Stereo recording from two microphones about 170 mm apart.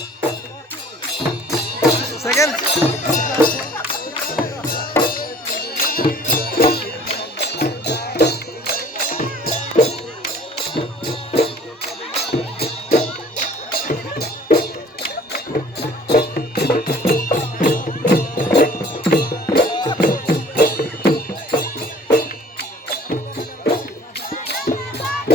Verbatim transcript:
second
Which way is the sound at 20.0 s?
60° left (ahead or behind).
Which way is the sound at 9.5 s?
40° left (ahead or behind).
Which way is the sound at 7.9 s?
75° left (ahead or behind).